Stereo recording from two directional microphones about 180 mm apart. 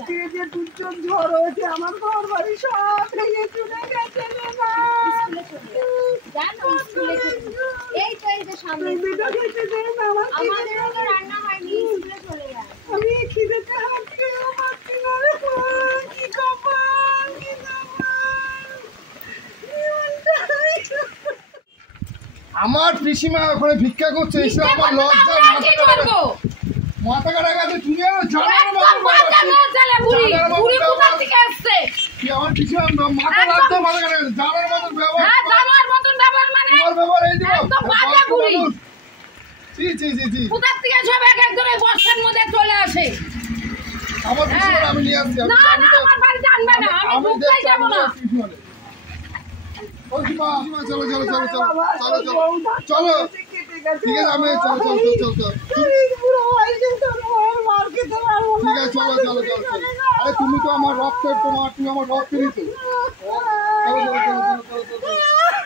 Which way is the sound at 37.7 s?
25° right (ahead or behind).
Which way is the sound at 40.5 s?
25° right (ahead or behind).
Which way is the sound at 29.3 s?
20° right (ahead or behind).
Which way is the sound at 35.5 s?
25° right (ahead or behind).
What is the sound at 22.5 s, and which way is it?
A woman's voice, 25° right (ahead or behind).